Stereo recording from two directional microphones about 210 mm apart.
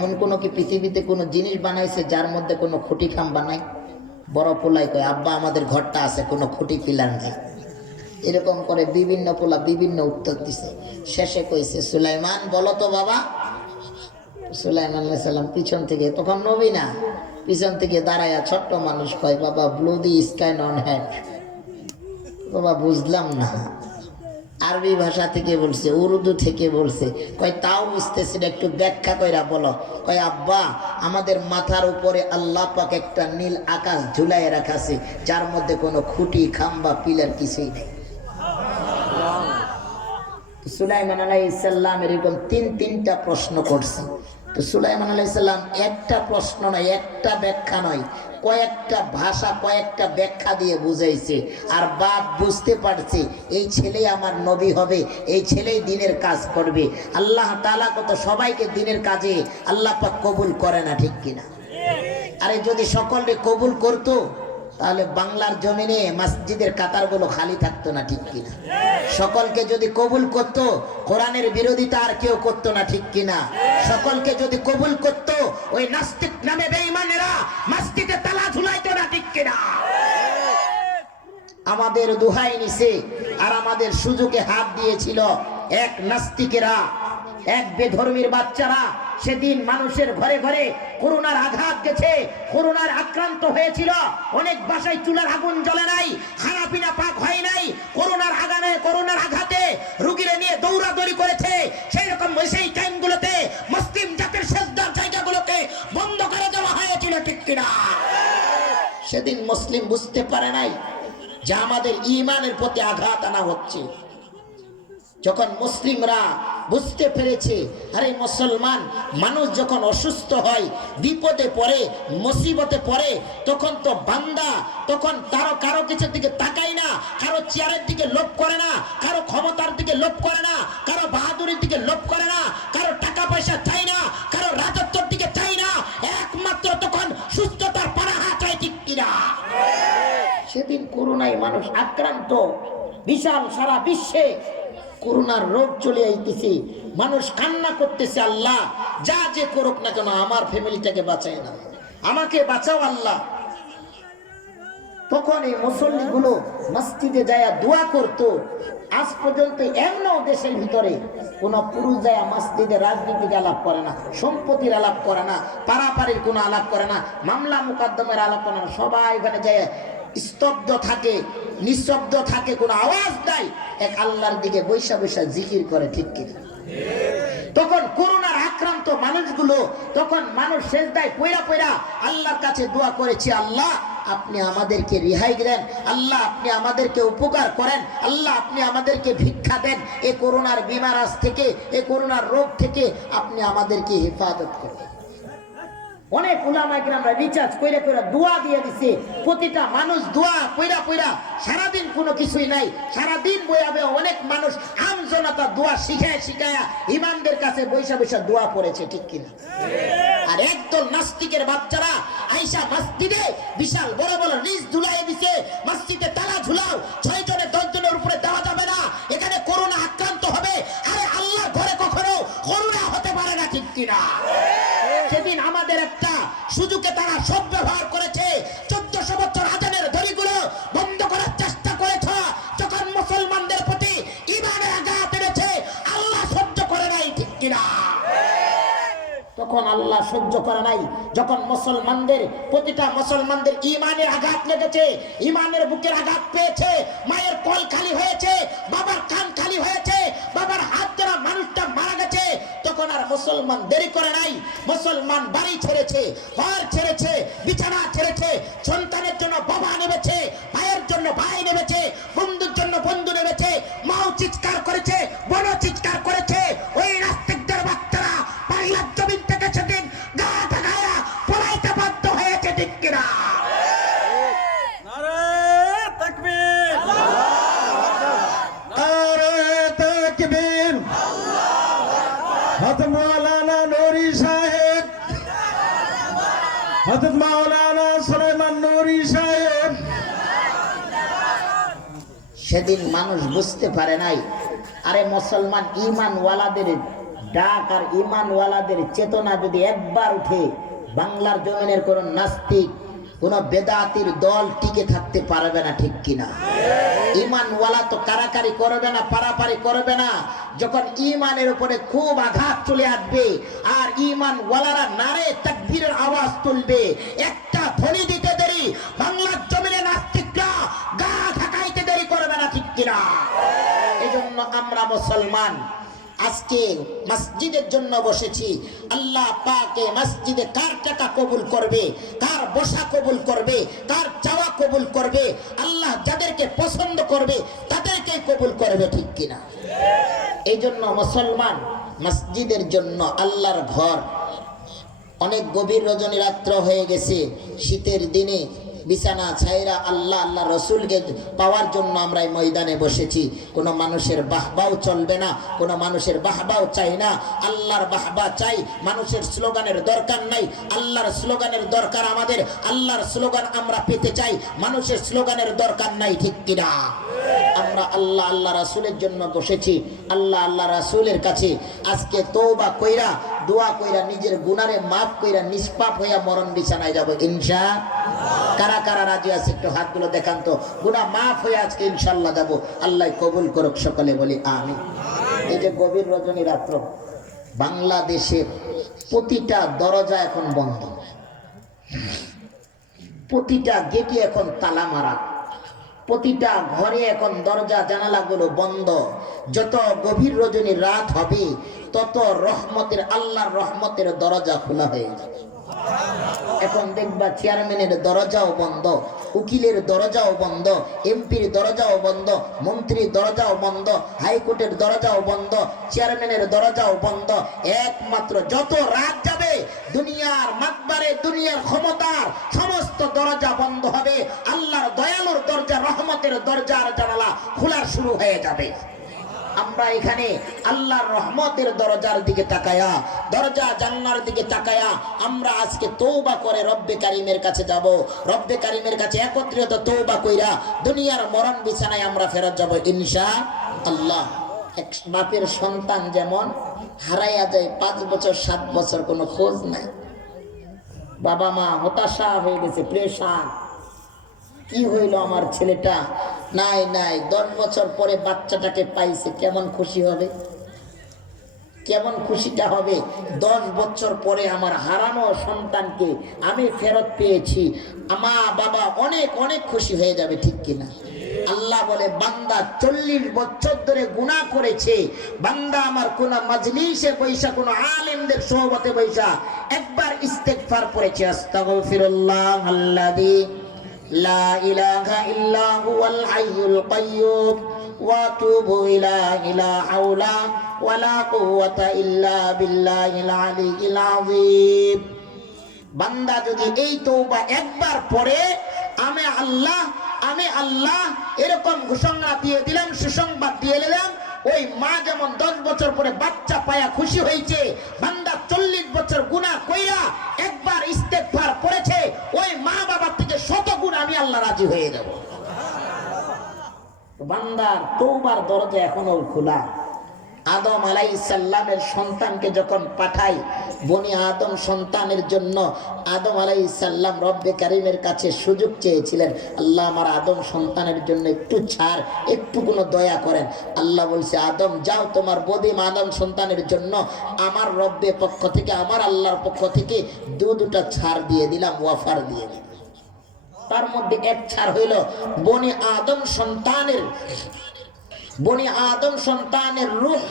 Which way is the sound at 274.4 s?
50° right (ahead or behind).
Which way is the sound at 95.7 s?
15° left (ahead or behind).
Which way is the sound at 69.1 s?
15° left (ahead or behind).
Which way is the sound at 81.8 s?
15° left (ahead or behind).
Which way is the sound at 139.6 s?
45° right (ahead or behind).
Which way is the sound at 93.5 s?
15° left (ahead or behind).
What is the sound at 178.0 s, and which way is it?
Speech, 20° left (ahead or behind).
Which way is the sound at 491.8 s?
15° left (ahead or behind).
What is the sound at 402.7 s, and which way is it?
Speech, 20° left (ahead or behind).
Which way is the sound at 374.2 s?
20° left (ahead or behind).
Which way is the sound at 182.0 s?
15° left (ahead or behind).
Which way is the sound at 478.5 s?
15° left (ahead or behind).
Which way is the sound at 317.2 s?
20° left (ahead or behind).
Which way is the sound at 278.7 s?
20° left (ahead or behind).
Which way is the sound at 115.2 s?
20° left (ahead or behind).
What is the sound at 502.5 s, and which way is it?
Music, 20° left (ahead or behind).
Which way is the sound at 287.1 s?
20° left (ahead or behind).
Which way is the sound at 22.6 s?
20° left (ahead or behind).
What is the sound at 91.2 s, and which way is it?
Speech, 15° left (ahead or behind).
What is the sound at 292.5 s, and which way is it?
Music, 20° left (ahead or behind).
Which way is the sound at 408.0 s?
20° left (ahead or behind).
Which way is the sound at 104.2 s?
20° left (ahead or behind).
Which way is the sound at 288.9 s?
20° left (ahead or behind).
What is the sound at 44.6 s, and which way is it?
A man's voice, 20° left (ahead or behind).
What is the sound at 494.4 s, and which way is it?
A man's voice, 15° left (ahead or behind).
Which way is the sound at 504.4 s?
20° left (ahead or behind).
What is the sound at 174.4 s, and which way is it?
Speech, 20° left (ahead or behind).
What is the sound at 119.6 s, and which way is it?
Speech, 25° left (ahead or behind).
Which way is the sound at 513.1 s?
20° left (ahead or behind).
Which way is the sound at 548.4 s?
25° left (ahead or behind).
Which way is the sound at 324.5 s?
20° left (ahead or behind).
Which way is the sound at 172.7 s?
15° left (ahead or behind).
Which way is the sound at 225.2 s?
20° left (ahead or behind).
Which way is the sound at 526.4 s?
20° left (ahead or behind).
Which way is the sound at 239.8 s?
20° left (ahead or behind).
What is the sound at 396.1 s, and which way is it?
Speech, 20° left (ahead or behind).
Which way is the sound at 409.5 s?
20° left (ahead or behind).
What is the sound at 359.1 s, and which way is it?
Speech, 20° left (ahead or behind).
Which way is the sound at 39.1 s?
45° right (ahead or behind).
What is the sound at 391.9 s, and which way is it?
Speech, 20° left (ahead or behind).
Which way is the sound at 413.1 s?
20° left (ahead or behind).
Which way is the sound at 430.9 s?
20° left (ahead or behind).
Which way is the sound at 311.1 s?
20° left (ahead or behind).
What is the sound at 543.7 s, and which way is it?
Speech, 20° left (ahead or behind).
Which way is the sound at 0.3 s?
20° left (ahead or behind).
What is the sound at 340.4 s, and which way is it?
A man's voice, 20° left (ahead or behind).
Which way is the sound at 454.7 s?
20° left (ahead or behind).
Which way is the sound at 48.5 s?
20° left (ahead or behind).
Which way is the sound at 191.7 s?
20° left (ahead or behind).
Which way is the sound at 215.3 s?
20° left (ahead or behind).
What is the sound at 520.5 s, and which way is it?
Speech, 20° left (ahead or behind).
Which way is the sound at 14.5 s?
20° left (ahead or behind).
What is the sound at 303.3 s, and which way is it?
Music, 20° left (ahead or behind).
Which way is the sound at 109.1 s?
25° left (ahead or behind).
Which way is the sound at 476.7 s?
15° left (ahead or behind).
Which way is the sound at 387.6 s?
20° left (ahead or behind).